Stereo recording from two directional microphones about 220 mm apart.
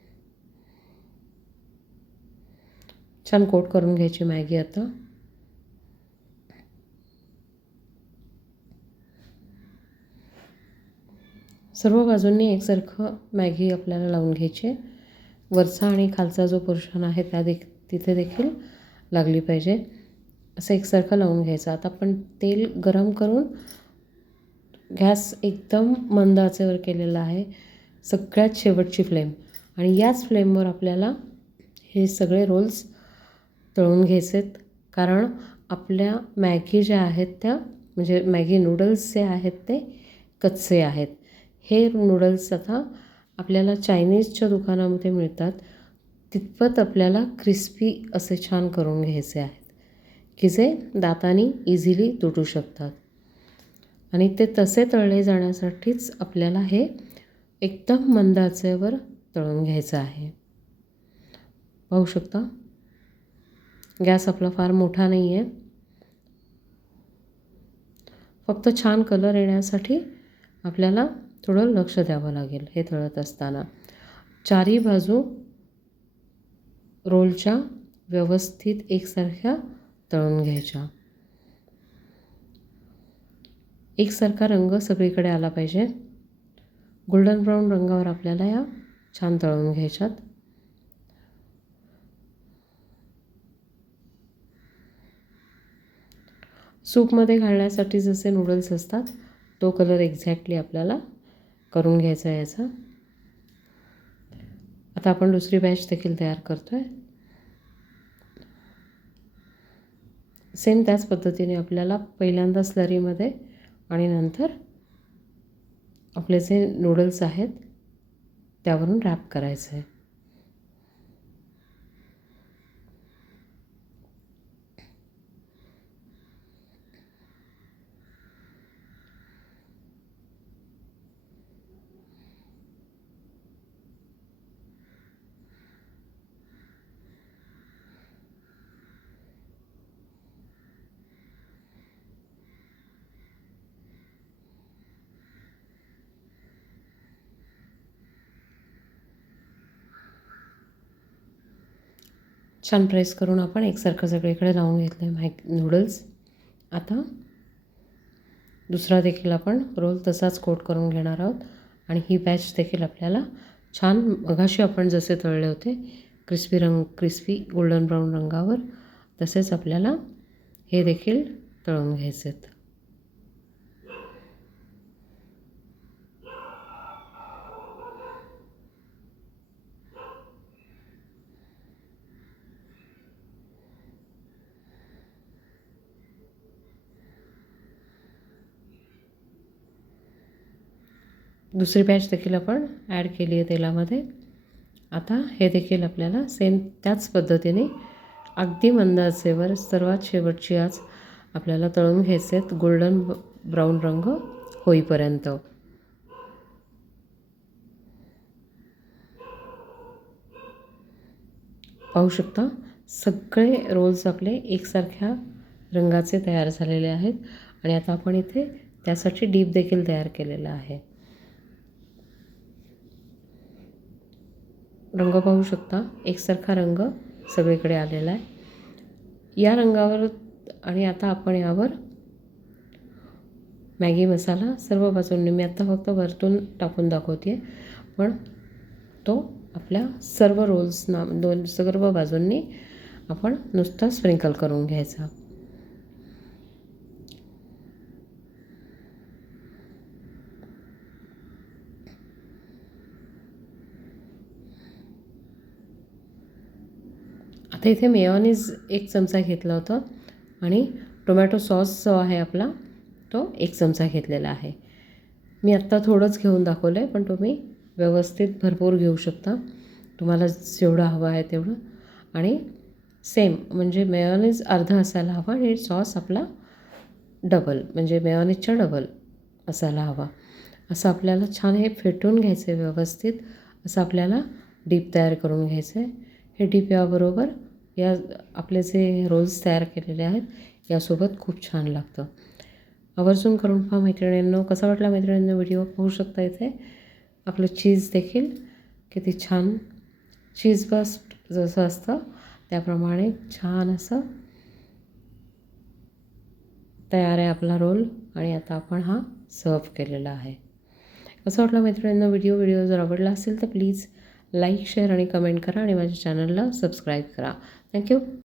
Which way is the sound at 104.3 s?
10° left (ahead or behind).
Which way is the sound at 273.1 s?
10° left (ahead or behind).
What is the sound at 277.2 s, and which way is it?
A woman's voice, 10° left (ahead or behind).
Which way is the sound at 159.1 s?
10° left (ahead or behind).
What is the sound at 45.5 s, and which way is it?
A woman's voice, 10° left (ahead or behind).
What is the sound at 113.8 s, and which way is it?
Speech, 10° left (ahead or behind).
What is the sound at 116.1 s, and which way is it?
Speech, 10° left (ahead or behind).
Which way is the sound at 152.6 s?
15° left (ahead or behind).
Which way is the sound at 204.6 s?
10° left (ahead or behind).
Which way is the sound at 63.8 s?
15° left (ahead or behind).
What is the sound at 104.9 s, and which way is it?
A woman's voice, 10° left (ahead or behind).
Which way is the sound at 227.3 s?
10° left (ahead or behind).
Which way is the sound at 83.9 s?
10° left (ahead or behind).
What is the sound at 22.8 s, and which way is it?
A woman's voice, 15° left (ahead or behind).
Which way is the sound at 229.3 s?
10° left (ahead or behind).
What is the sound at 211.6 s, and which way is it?
A woman's voice, 10° left (ahead or behind).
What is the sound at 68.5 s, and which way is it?
Speech, 15° left (ahead or behind).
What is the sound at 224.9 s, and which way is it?
A woman's voice, 10° left (ahead or behind).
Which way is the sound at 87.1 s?
15° left (ahead or behind).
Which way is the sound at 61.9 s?
15° left (ahead or behind).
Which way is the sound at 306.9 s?
10° left (ahead or behind).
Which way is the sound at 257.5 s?
10° left (ahead or behind).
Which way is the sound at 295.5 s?
10° left (ahead or behind).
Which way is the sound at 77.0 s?
10° left (ahead or behind).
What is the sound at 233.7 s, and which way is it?
A woman's voice, 10° left (ahead or behind).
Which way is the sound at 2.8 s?
15° left (ahead or behind).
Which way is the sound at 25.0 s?
15° left (ahead or behind).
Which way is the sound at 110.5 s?
10° left (ahead or behind).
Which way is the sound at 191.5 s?
10° left (ahead or behind).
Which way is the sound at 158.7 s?
10° left (ahead or behind).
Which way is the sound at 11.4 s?
20° left (ahead or behind).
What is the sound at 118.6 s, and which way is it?
Speech, 10° left (ahead or behind).